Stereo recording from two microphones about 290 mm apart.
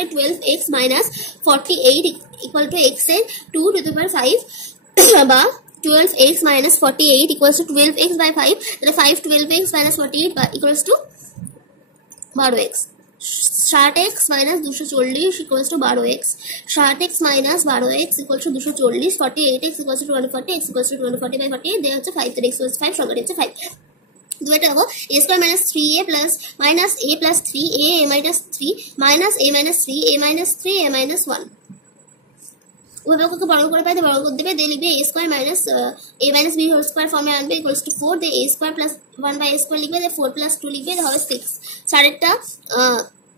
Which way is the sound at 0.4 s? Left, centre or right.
Right.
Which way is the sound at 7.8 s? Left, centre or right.
Right.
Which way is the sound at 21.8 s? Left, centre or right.
Right.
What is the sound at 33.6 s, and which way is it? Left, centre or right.
A woman's voice, right.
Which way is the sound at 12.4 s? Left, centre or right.
Right.